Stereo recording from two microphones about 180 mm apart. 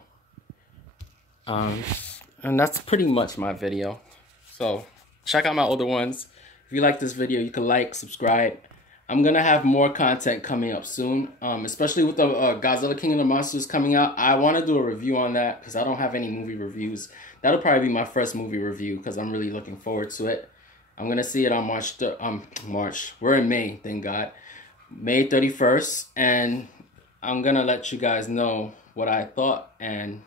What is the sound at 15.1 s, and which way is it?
Speech, 45° left (ahead or behind).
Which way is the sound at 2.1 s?
10° left (ahead or behind).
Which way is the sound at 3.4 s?
Centre (ahead or behind).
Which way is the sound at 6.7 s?
45° left (ahead or behind).